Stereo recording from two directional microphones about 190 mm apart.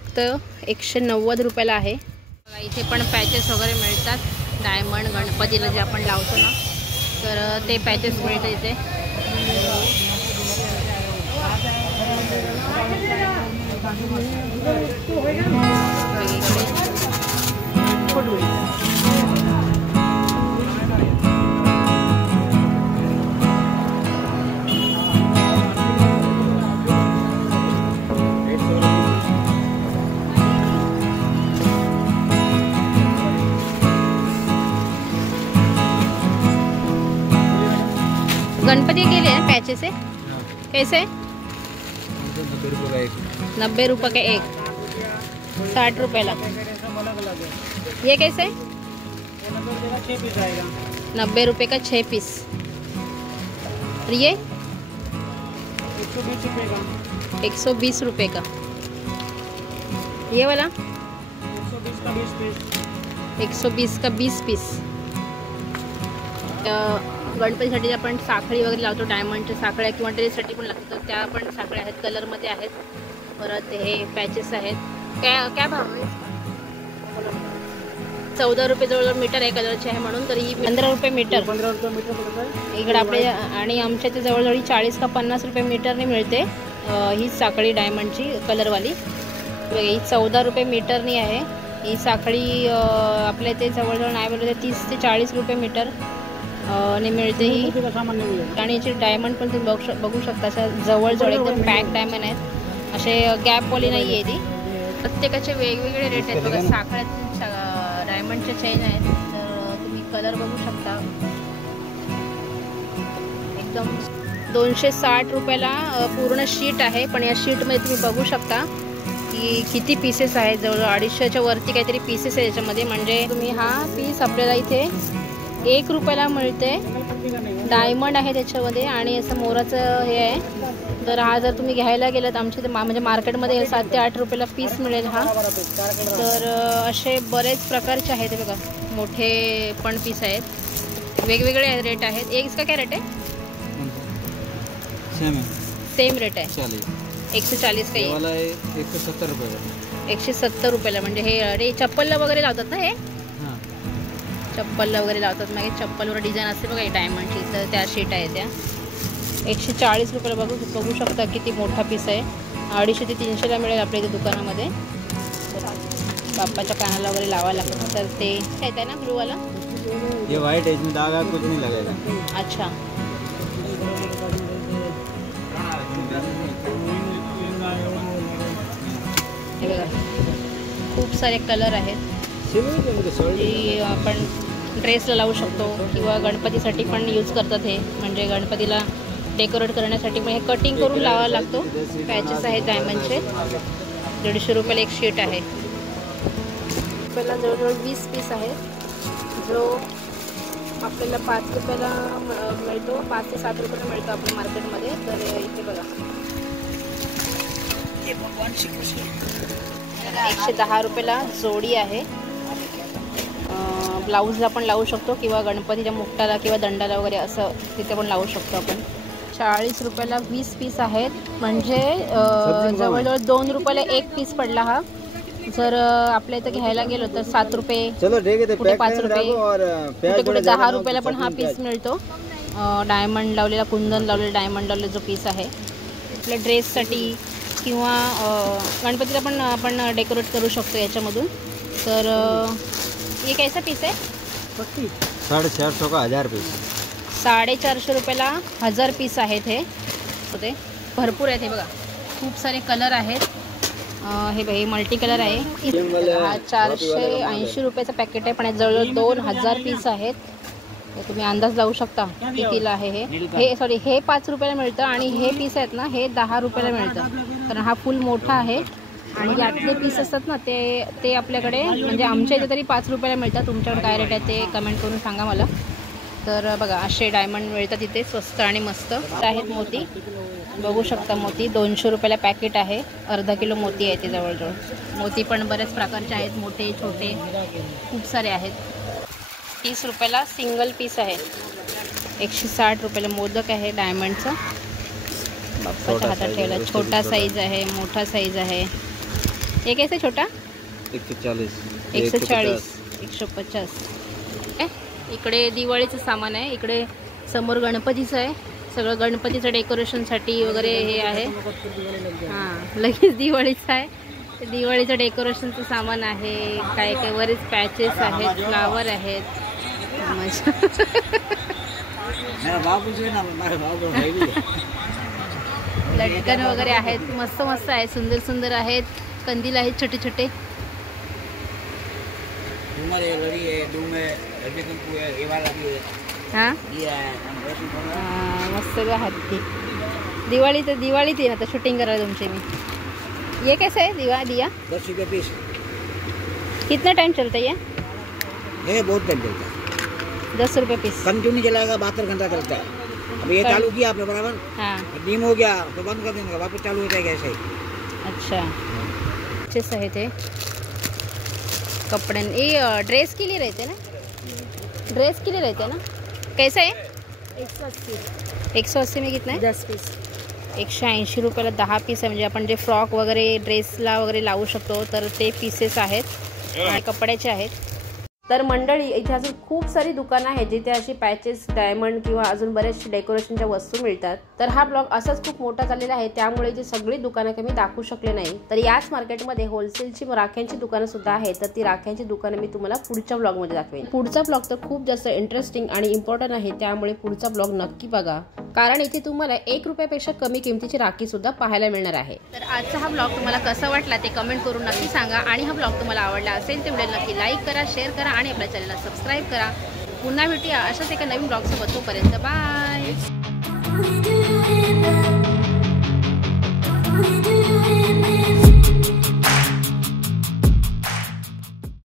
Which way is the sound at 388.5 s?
Centre (ahead or behind).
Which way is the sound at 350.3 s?
Centre (ahead or behind).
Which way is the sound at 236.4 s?
Centre (ahead or behind).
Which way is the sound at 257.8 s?
5° left (ahead or behind).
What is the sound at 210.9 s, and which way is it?
Speech, centre (ahead or behind).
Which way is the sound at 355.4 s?
15° left (ahead or behind).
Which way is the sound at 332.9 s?
65° right (ahead or behind).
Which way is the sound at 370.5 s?
10° left (ahead or behind).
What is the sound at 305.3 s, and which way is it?
Speech, 5° right (ahead or behind).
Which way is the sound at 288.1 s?
5° left (ahead or behind).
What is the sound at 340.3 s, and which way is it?
Speech, centre (ahead or behind).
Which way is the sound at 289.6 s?
Centre (ahead or behind).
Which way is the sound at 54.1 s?
Centre (ahead or behind).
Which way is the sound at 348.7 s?
15° left (ahead or behind).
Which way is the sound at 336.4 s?
10° right (ahead or behind).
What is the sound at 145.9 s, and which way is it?
Speech, 10° left (ahead or behind).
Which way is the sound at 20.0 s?
10° right (ahead or behind).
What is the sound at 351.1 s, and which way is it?
Speech, 15° left (ahead or behind).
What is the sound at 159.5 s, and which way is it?
Speech, centre (ahead or behind).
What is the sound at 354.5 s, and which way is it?
Speech, centre (ahead or behind).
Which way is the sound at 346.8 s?
5° right (ahead or behind).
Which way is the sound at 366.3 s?
5° left (ahead or behind).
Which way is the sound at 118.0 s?
5° right (ahead or behind).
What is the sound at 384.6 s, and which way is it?
A woman's voice, 45° left (ahead or behind).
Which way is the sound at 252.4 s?
Centre (ahead or behind).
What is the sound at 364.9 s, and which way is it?
Speech, 30° left (ahead or behind).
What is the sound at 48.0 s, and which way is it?
Speech, 5° right (ahead or behind).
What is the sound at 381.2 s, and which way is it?
A woman's voice, 40° left (ahead or behind).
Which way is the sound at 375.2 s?
5° left (ahead or behind).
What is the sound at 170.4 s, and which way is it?
Speech, 20° left (ahead or behind).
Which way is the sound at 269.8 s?
10° left (ahead or behind).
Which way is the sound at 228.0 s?
15° left (ahead or behind).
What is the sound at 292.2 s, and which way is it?
A woman's voice, centre (ahead or behind).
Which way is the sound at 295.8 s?
Centre (ahead or behind).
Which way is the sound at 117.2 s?
20° right (ahead or behind).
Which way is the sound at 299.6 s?
5° left (ahead or behind).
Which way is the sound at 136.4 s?
5° right (ahead or behind).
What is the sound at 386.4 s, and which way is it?
A woman's voice, 45° left (ahead or behind).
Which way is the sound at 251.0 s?
Centre (ahead or behind).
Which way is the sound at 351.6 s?
20° left (ahead or behind).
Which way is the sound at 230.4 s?
Centre (ahead or behind).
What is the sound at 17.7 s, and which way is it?
Speech, 5° right (ahead or behind).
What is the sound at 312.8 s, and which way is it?
Speech, 5° left (ahead or behind).